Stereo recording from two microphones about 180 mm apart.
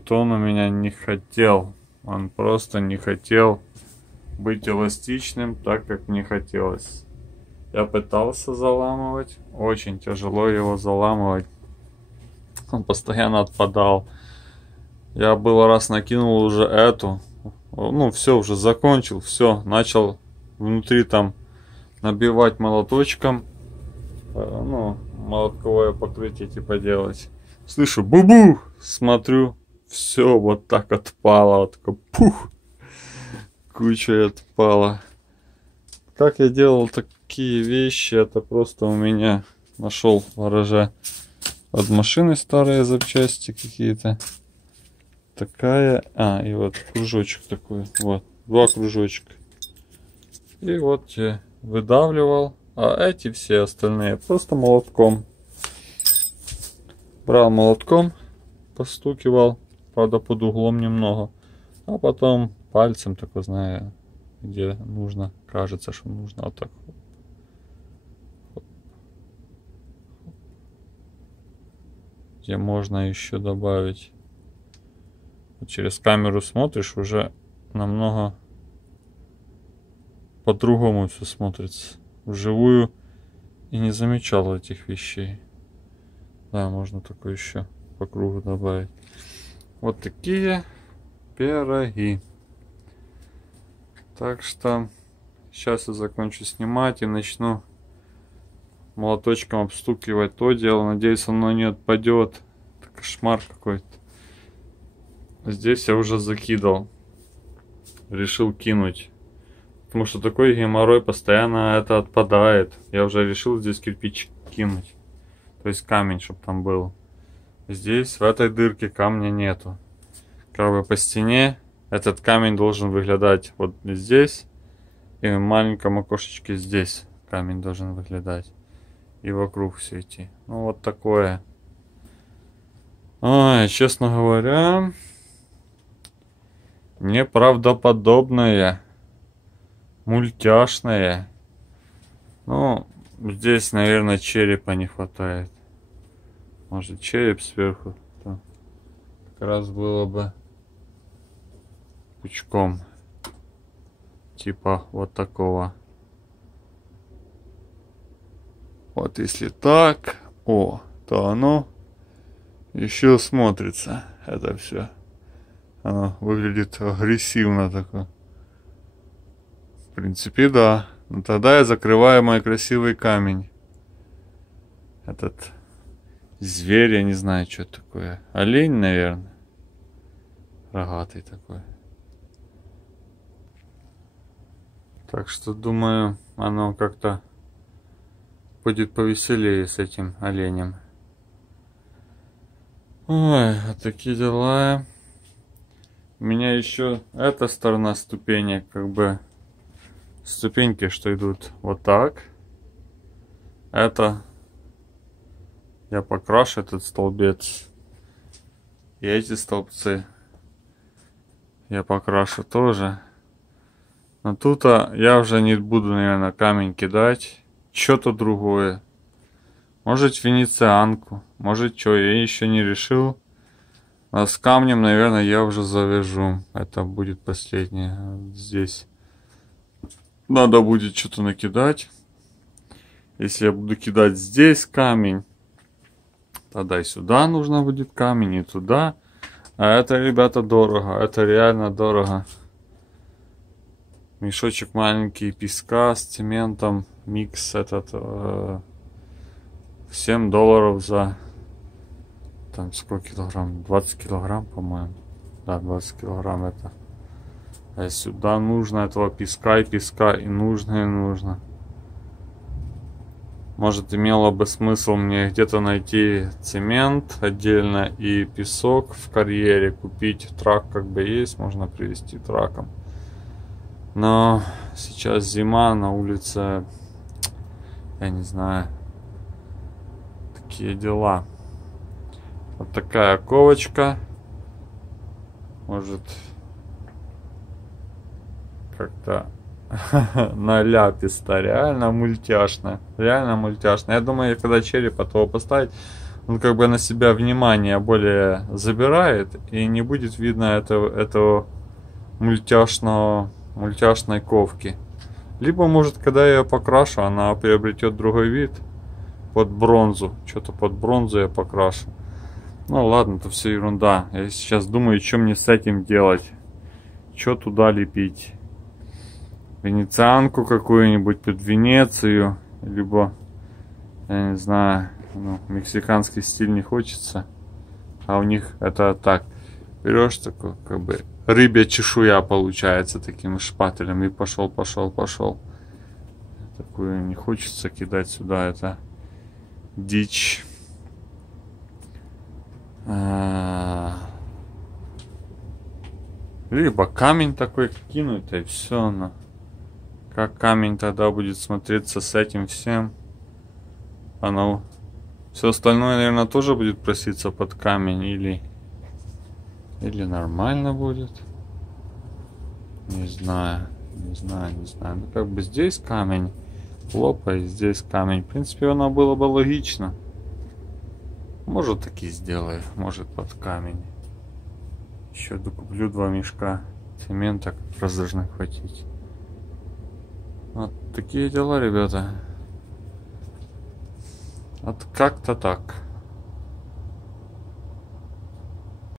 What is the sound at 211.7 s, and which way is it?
Speech, centre (ahead or behind).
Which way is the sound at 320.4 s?
10° left (ahead or behind).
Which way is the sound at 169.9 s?
5° left (ahead or behind).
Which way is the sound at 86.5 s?
Centre (ahead or behind).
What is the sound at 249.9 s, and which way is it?
Speech, centre (ahead or behind).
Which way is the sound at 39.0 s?
Centre (ahead or behind).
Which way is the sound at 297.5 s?
Centre (ahead or behind).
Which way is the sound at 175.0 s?
10° left (ahead or behind).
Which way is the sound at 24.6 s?
Centre (ahead or behind).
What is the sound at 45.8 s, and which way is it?
Speech, 15° left (ahead or behind).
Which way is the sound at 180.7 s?
Centre (ahead or behind).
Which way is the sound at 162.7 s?
5° left (ahead or behind).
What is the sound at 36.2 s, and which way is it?
Speech, 20° right (ahead or behind).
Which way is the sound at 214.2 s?
Centre (ahead or behind).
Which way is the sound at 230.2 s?
5° left (ahead or behind).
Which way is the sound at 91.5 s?
Centre (ahead or behind).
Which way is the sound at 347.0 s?
5° left (ahead or behind).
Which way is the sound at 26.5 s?
10° left (ahead or behind).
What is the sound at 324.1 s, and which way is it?
Speech, 10° left (ahead or behind).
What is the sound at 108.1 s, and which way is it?
Speech, 5° left (ahead or behind).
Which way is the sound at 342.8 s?
Centre (ahead or behind).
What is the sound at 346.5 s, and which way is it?
Speech, 15° right (ahead or behind).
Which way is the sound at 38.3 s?
20° right (ahead or behind).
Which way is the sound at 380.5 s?
10° right (ahead or behind).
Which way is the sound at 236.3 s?
Centre (ahead or behind).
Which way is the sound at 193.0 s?
5° right (ahead or behind).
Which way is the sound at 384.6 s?
Centre (ahead or behind).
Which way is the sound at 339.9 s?
Centre (ahead or behind).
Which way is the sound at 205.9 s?
5° right (ahead or behind).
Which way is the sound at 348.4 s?
5° left (ahead or behind).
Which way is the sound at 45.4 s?
10° left (ahead or behind).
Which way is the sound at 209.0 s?
Centre (ahead or behind).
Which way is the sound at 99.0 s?
Centre (ahead or behind).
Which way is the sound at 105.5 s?
5° left (ahead or behind).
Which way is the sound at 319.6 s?
10° left (ahead or behind).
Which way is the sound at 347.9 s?
20° right (ahead or behind).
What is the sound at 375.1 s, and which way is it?
Speech, 10° left (ahead or behind).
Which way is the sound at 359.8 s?
Centre (ahead or behind).